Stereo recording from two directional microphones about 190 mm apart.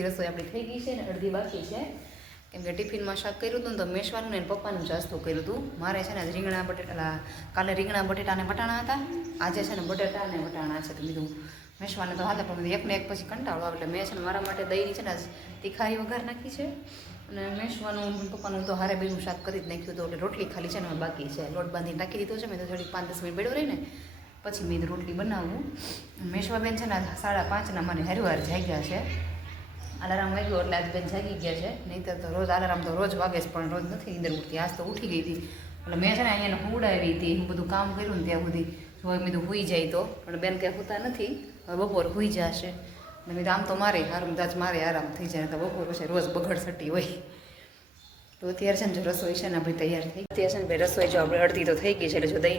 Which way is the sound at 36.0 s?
15° right (ahead or behind).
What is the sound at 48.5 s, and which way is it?
Speech, 10° left (ahead or behind).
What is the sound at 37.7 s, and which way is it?
Speech, 10° right (ahead or behind).